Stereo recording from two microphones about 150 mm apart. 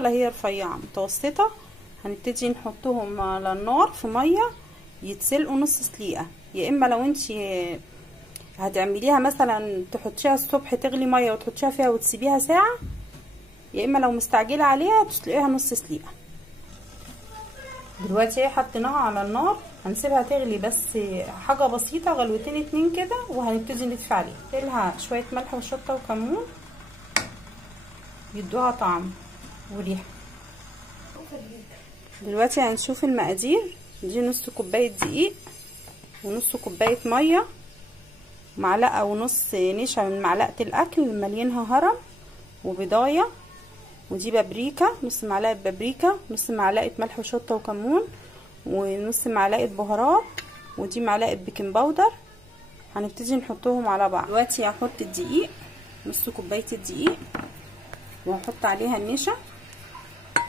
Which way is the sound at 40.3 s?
5° right (ahead or behind).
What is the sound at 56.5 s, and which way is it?
Speech, 30° right (ahead or behind).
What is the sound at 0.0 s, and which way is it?
A woman's voice, 5° right (ahead or behind).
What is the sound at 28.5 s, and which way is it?
A woman's voice, 5° right (ahead or behind).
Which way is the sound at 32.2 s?
15° right (ahead or behind).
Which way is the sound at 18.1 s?
10° right (ahead or behind).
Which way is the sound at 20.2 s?
10° right (ahead or behind).